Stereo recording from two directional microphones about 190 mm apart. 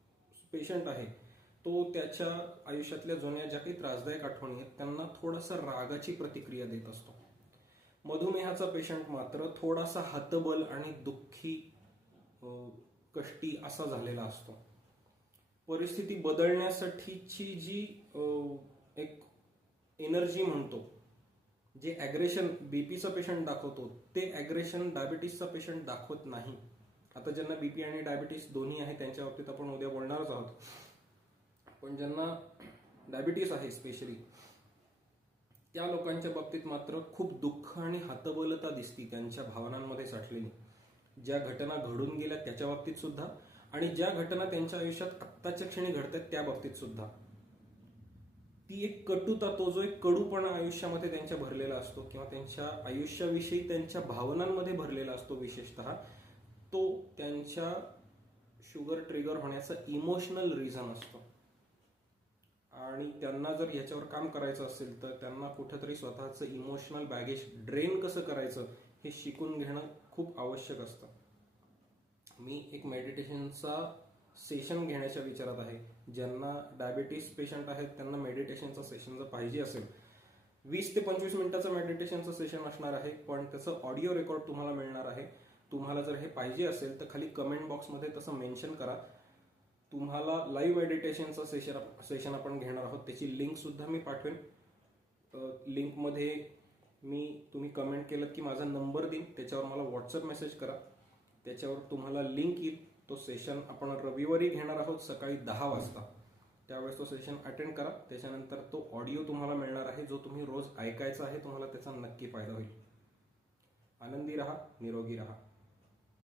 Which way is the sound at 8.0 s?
15° right (ahead or behind).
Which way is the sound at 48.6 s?
15° right (ahead or behind).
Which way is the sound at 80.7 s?
15° right (ahead or behind).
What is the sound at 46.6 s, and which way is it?
Speech, 15° right (ahead or behind).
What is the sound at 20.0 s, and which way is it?
Speech, 15° right (ahead or behind).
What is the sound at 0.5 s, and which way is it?
Speech, 15° right (ahead or behind).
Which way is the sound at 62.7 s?
15° right (ahead or behind).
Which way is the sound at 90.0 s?
15° right (ahead or behind).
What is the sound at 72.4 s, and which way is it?
Speech, 15° right (ahead or behind).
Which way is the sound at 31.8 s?
15° right (ahead or behind).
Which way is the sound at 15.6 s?
15° right (ahead or behind).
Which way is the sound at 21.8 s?
15° right (ahead or behind).